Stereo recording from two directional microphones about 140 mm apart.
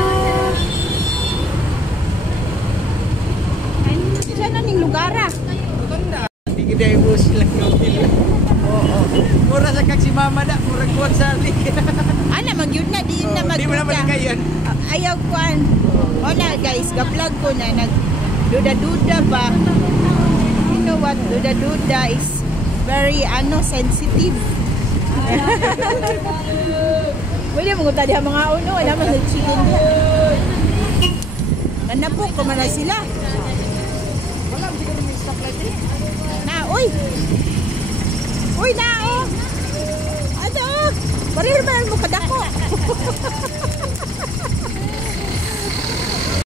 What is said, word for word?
Saan na ning lugar ah? Hindi kita ibu silang kapil. Oo. Mura sa kag si mama na, mura kuwan sa alik. Ana, magyud na, di na magyud na. Di mo naman kayan. Ayaw kuwan. O na guys, ga-vlog ko na, nag-duda-duda ba? You know what, duda-duda is very, ano, sensitive. Pwede mo tadi ang mga uno, wala man nag-chicken niya. Nanapok, kumana sila. Wala, hindi ko may stoplight eh. Na, uy! Uy, na, oh! Ano? Parir ba mo kadako?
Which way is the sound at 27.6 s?
10° right (ahead or behind).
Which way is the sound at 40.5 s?
25° right (ahead or behind).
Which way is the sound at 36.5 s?
15° right (ahead or behind).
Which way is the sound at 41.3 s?
20° right (ahead or behind).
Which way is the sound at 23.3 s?
10° right (ahead or behind).